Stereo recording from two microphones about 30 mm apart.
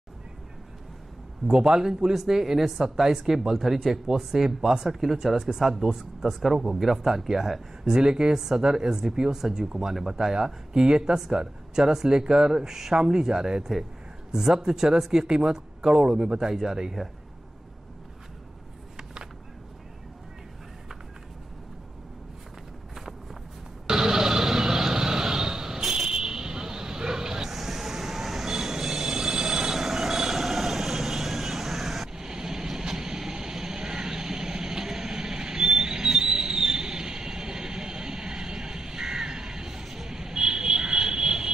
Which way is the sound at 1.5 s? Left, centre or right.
Right.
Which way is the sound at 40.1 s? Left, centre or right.
Right.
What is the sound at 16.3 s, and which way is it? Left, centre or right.
Speech, centre.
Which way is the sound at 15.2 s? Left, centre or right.
Right.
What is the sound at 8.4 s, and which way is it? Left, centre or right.
Speech, centre.